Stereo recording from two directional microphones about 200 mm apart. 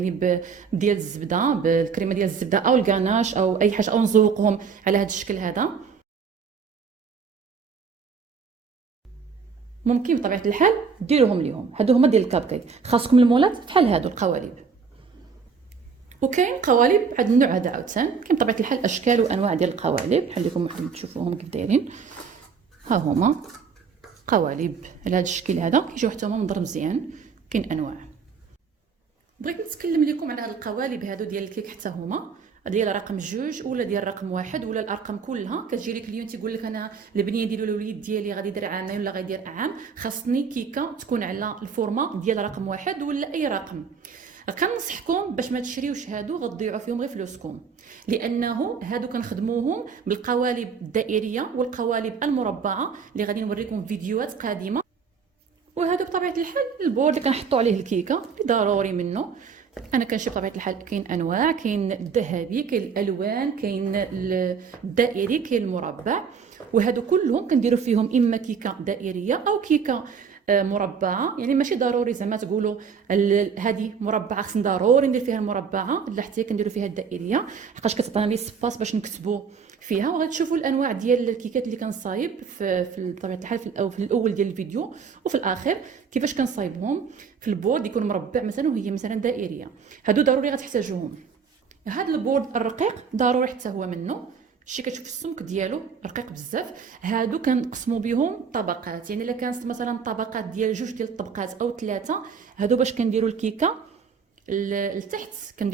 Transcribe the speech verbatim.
ديال الزبده بالكريمه ديال الزبده او الكاناش او اي حاجه، او نزوقهم على هذا الشكل هذا. ممكن بطبيعه الحال ديروهم اليوم. هادو هما ديال الكاب كيك. خاصكم المولات بحال هادو القوالب. وكاين قوالب هاد النوع هذا عاوتاني، كاين بطبيعه الحال اشكال وانواع ديال القوالب بحال لكم حابين تشوفوهم كيف دايرين. ها هما قوالب على هذا الشكل هذا، كيجيو حتى هما منظر مزيان. كاين انواع. بغيت نتكلم لكم على هاد القوالب هادو ديال الكيك حتى هما ديال رقم جوج ولا ديال رقم واحد ولا الارقام كلها. كتجي لك اليوم تيقول لك انا البنيه ديالو الوليد ديالي غادي يدير عامين ولا غادي يدير عام، خاصني كيكه تكون على الفورمه ديال رقم واحد ولا اي رقم. كنصحكم باش ما تشريوش هادو غتضيعوا فيهم غير فلوسكم، لانه هادو كنخدموهم بالقوالب الدائريه والقوالب المربعه اللي غادي نوريكم فيديوهات قادمه. وهادو بطبيعه الحال البور اللي كنحطوا عليه الكيكه ضروري منه. انا كنشري بطبيعه الحال كاين انواع، كاين الذهبي، كاين الالوان، كاين الدائري، كاين المربع. وهادو كلهم كنديروا فيهم اما كيكه دائريه او كيكه مربعه. يعني ماشي ضروري زعما تقولوا هذه مربعه خصنا ضروري ندير فيها المربعه، لا حتى كنديروا فيها الدائريه حقاش كتعطينا لي سباس باش نكتبوا فيها. وغتشوفوا الانواع ديال الكيكات اللي كنصايب في في طبيعه الحال في الاول في الاول ديال الفيديو وفي الاخر كيفاش كنصايبهم في البورد يكون مربع مثلا وهي مثلا دائريه. هادو ضروري غتحتاجوهم. هذا البورد الرقيق ضروري حتى هو منه. شتي كتشوف السمك ديالو رقيق بزاف. هادو كنقسموا بهم طبقات، يعني الا كانت مثلا طبقات ديال جوج ديال الطبقات او ثلاثه، هادو باش كنديروا الكيكه لتحت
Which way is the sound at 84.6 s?
40° right (ahead or behind).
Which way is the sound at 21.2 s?
30° right (ahead or behind).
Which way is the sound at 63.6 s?
45° right (ahead or behind).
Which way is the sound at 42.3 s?
40° right (ahead or behind).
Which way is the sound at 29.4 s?
45° right (ahead or behind).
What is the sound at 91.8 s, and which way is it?
A woman's voice, 40° right (ahead or behind).